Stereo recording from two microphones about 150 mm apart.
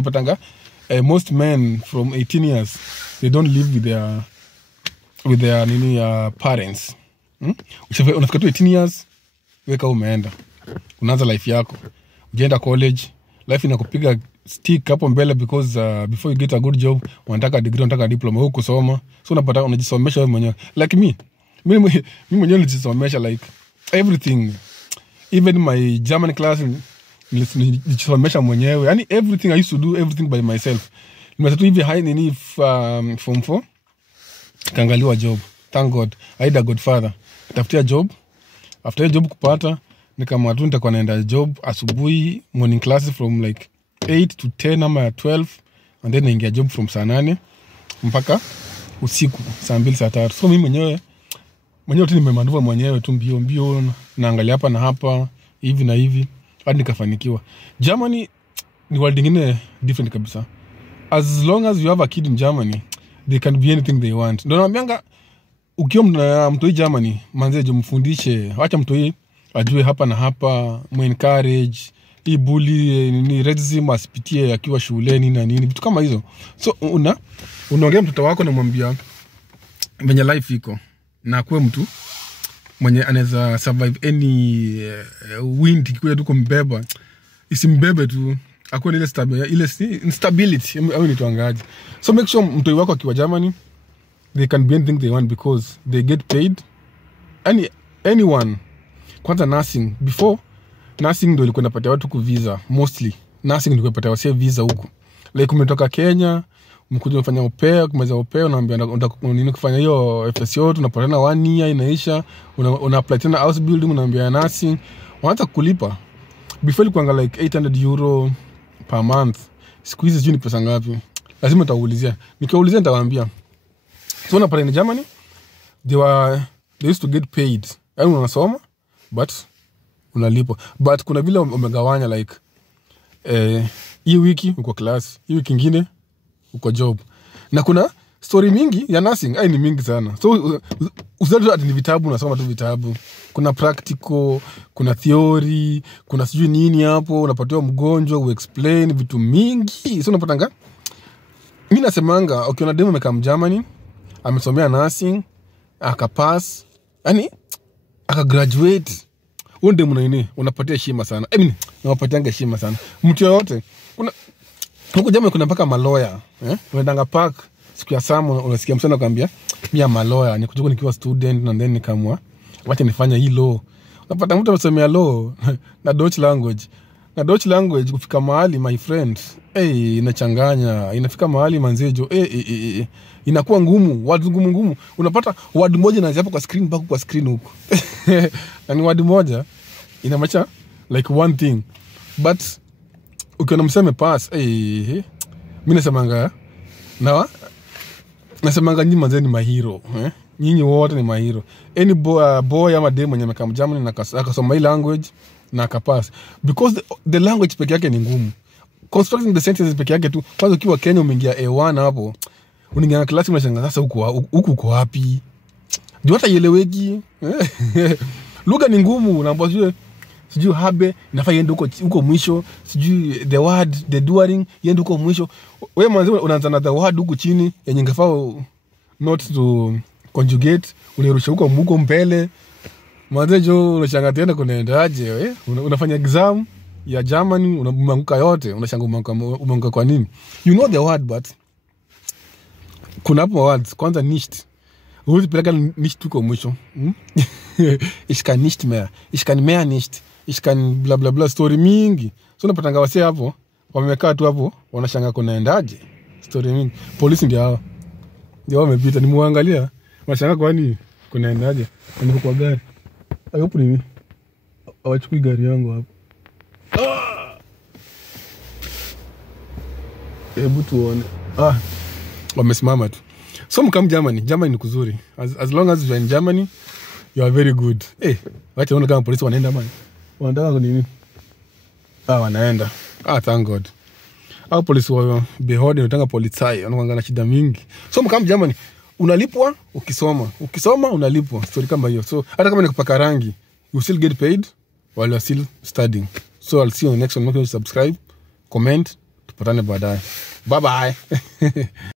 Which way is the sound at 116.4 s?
5° right (ahead or behind).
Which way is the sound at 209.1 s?
Centre (ahead or behind).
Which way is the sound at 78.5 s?
15° left (ahead or behind).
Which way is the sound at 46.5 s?
Centre (ahead or behind).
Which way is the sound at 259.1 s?
10° left (ahead or behind).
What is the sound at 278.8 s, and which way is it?
Speech, centre (ahead or behind).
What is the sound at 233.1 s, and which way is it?
Speech, centre (ahead or behind).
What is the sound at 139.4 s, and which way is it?
Speech, centre (ahead or behind).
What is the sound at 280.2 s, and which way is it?
Speech, 15° right (ahead or behind).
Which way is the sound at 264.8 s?
30° right (ahead or behind).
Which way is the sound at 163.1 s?
5° right (ahead or behind).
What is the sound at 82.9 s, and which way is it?
Speech, 5° right (ahead or behind).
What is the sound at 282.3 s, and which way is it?
Speech, 15° right (ahead or behind).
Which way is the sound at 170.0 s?
Centre (ahead or behind).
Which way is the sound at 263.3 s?
30° right (ahead or behind).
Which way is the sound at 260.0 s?
10° right (ahead or behind).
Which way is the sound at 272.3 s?
Centre (ahead or behind).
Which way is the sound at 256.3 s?
Centre (ahead or behind).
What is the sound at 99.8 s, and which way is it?
Speech, 5° right (ahead or behind).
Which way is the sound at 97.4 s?
5° right (ahead or behind).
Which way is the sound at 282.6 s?
Centre (ahead or behind).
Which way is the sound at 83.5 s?
5° right (ahead or behind).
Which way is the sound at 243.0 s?
Centre (ahead or behind).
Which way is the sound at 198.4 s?
Centre (ahead or behind).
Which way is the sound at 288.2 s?
10° right (ahead or behind).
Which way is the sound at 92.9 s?
5° right (ahead or behind).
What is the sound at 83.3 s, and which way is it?
Speech, 15° left (ahead or behind).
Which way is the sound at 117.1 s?
Centre (ahead or behind).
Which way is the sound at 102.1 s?
Centre (ahead or behind).